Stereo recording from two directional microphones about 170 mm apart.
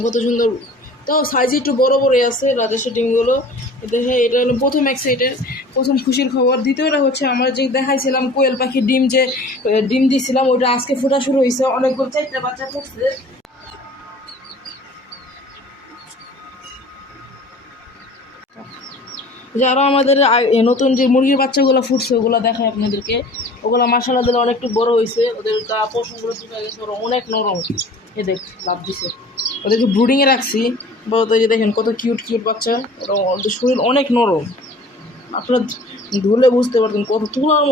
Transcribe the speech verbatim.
কত সুন্দর, তাও সাইজ একটু বড় বড়ই আছে রাজস্বের ডিমগুলো। দেখে এটা হলো প্রথম এক্সাইটেড, প্রথম খুশির খবর। দ্বিতীয়টা হচ্ছে আমরা যে দেখাইছিলাম কোয়েল পাখির ডিম, যে ডিম দিয়েছিলাম ওইটা আজকে ফোটা শুরু হয়েছে, অনেকগুলো চারটা বাচ্চা ফুটছে। যারা আমাদের নতুন যে মুরগির বাচ্চাগুলো ফুটছে ওগুলো দেখায় আপনাদেরকে, ওগুলো মাশাআল্লাহ দিলে অনেকটু বড় হয়েছে, ওদের গা পশমগুলো শুকা গেছে, ওরা অনেক নরম। এ দেখ লাভ দিছে, ওদেরকে ব্রুডিংয়ে রাখছি বলতে, যে দেখেন কত কিউট কিউট বাচ্চা, ওরা ওদের শরীর অনেক নরম, আপনারা ধুলে বুঝতে পারতেন কত তুলার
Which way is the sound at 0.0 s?
45° left (ahead or behind).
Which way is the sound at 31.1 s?
45° left (ahead or behind).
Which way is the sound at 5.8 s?
70° left (ahead or behind).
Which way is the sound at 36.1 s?
25° left (ahead or behind).